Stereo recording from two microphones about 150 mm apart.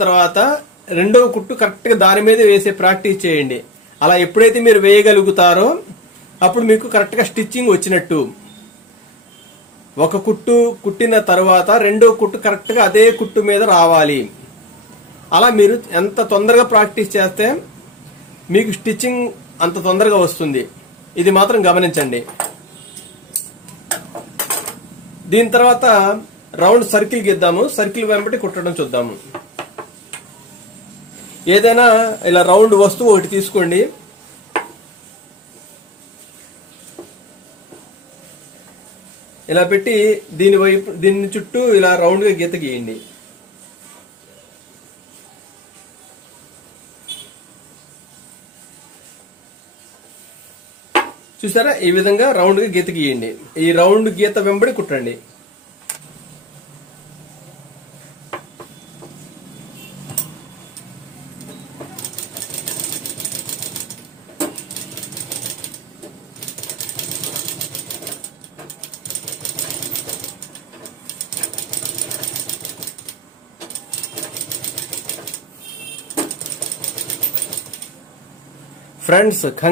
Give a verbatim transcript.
తర్వాత రెండవ కుట్టు కరెక్ట్గా దాని మీద వేసే ప్రాక్టీస్ చేయండి. అలా ఎప్పుడైతే మీరు వేయగలుగుతారో అప్పుడు మీకు కరెక్ట్గా స్టిచ్చింగ్ వచ్చినట్టు. ఒక కుట్టు కుట్టిన తర్వాత రెండో కుట్టు కరెక్ట్గా అదే కుట్టు మీద రావాలి. అలా మీరు ఎంత తొందరగా ప్రాక్టీస్ చేస్తే మీకు స్టిచ్చింగ్ అంత తొందరగా వస్తుంది. ఇది మాత్రం గమనించండి. దీని తర్వాత రౌండ్ సర్కిల్ గీద్దాము. సర్కిల్ వెంబడి కుట్టడం చూద్దాము. ఏదైనా ఇలా రౌండ్ వస్తువు ఒకటి తీసుకోండి. ఇలా పెట్టి దీని వైపు దీని చుట్టూ ఇలా రౌండ్ గా గీత గీయండి. చూసారా, ఈ విధంగా రౌండ్ గా గీత గీయండి. ఈ రౌండ్ గీత వెంబడి కుట్టండి. ఫ్రెండ్స్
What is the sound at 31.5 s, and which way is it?
Speech, 45° left (ahead or behind).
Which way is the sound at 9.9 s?
50° left (ahead or behind).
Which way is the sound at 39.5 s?
60° left (ahead or behind).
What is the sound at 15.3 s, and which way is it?
Speech, 55° left (ahead or behind).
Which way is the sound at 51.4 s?
60° left (ahead or behind).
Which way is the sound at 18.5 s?
55° left (ahead or behind).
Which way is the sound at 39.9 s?
60° left (ahead or behind).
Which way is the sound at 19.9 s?
55° left (ahead or behind).